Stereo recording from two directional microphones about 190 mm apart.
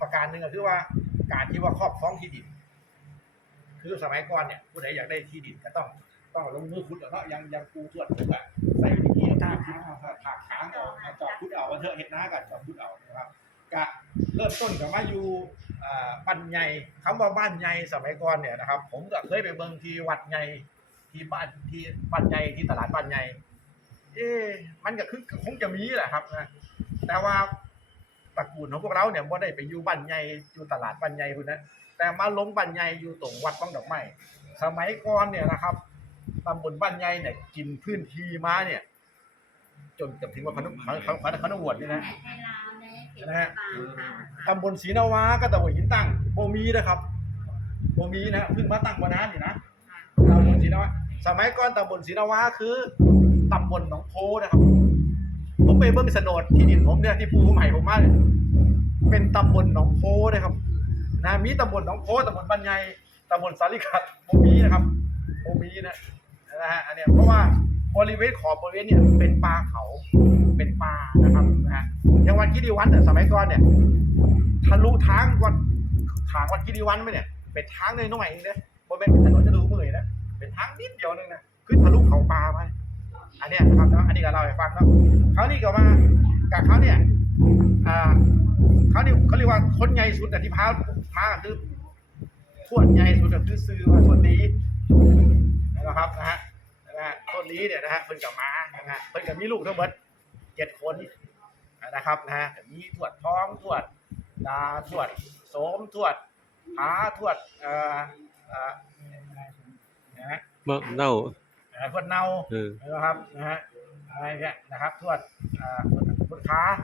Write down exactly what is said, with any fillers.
ประการหนึ่งก็คือว่าการที่ว่าครอบครองที่ดินคือสมัยก่อนเนี่ยผู้ใดอยากได้ที่ดินก็ต้องต้องลงมือขุดเอาเนาะยังยังปูทวดผมอะใส่วิธีถากถางเอาถากถางเอาจอบขุดเอาวันเถอะเห็ดหน้ากันจอบขุดเอานะครับก็เริ่มต้นกับมาอยู่บ้านใหญ่คำว่าบ้านใหญ่สมัยก่อนเนี่ยนะครับผมก็เคยไปเบิ่งที่วัดใหญ่ที่บ้านที่บ้านใหญ่ที่ตลาดบ้านใหญ่เอ๊ะมันก็คือคงจะมีแหละครับนะแต่ว่าตระกูลของพวกเราเนี่ยไม่ได้ไปอยู่บ้านใหญ่อยู่ตลาดบ้านใหญ่คุณนะแต่มาลงบ้านใหญ่อยู่ตรงวัดบ้างดอกไม้สมัยก่อนเนี่ยนะครับตำบลบ้านใหญ่เนี่ยกินพื้นที่มาเนี่ยจนถึงว่าพนุพนุพนุวดนี่นะนะฮะตำบลศรีนาวาก็ตำบลหินตั้งโบมีนะครับโบมีนะเพิ่งมาตั้งวันนั้นนี่นะตำบลศรีนาวาสมัยก่อนตำบลศรีนาวาคือตำบลหนองโพนะครับผมไปเบิ่งโฉนดที่ดินผมเนี่ยที่ปูใหม่ผมมาเนี่ยเป็นตำบลหนองโพนะครับนะมีตำบลหนองโพตำบลบ้านใหญ่ตำบลสาลิกัดโบมีนะครับโบมีนะนะฮะอันนี้เพราะว่าบริเวณขอบบริเวณเนี่ยเป็นป่าเขาเป็นป่านะครับนะฮะอย่างวัดกิริวันเนี่ยสมัยก่อนเนี่ยทะลุทางวัดทางวัดกิริวันไปเนี่ยเป็นทางน้อยๆเองเนี่ยบริเวณถนนจะดูมือนะเป็นทางนิดเดียวนึงนะขึ้นทะลุเขาป่าไปอันนี้นะครับแล้วอันนี้ก็เราให้ฟังแล้วเขานี่ก็มากับเขาเนี่ยอ่าเขานี่เขาเรียกว่าคนใหญ่สุดแต่ที่พามาคือทวดใหญ่สุดก็คือซื้อมาทวดนี้นะครับนะฮะนะฮะทวดนี้เนี่ยนะฮะเพิ่นกับมานะฮะเพิ่นกับมีลูกทั้งหมดเจ็ดคนนะครับนะฮะมีทวดท้องทวดดาทวดโสมทวดผาทวดเอ่อเอ่อนะฮะเมื่อเน่าทวดเน่านะครับนะฮะอะไรเนี่ยนะครับทวดอ่าทวดขา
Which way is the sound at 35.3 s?
5° right (ahead or behind).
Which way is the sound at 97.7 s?
5° right (ahead or behind).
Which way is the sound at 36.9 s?
5° right (ahead or behind).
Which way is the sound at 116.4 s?
10° right (ahead or behind).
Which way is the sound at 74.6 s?
10° right (ahead or behind).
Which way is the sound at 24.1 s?
10° right (ahead or behind).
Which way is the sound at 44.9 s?
30° right (ahead or behind).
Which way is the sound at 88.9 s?
10° right (ahead or behind).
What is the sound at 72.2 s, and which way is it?
Speech, 10° right (ahead or behind).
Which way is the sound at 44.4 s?
45° right (ahead or behind).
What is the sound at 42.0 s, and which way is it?
Speech, 40° left (ahead or behind).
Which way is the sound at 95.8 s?
5° right (ahead or behind).